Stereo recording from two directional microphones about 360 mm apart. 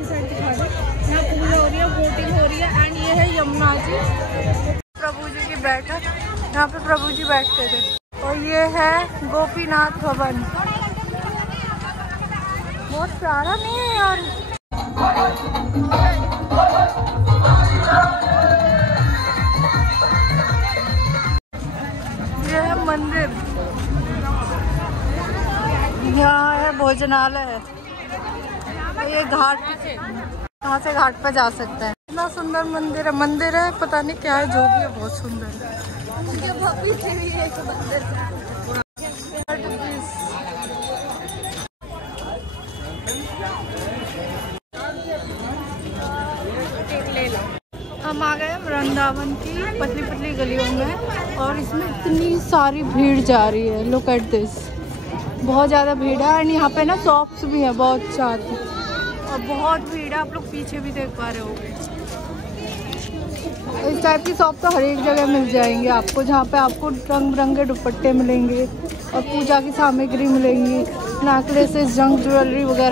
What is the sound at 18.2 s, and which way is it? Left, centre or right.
Music, left.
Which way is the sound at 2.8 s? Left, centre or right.
Centre.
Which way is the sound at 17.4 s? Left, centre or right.
Centre.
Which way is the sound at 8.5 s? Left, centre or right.
Centre.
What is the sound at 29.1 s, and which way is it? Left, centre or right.
Speech, centre.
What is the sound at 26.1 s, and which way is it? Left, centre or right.
Speech, centre.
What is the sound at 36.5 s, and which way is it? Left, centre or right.
Speech, centre.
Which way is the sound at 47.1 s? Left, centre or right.
Left.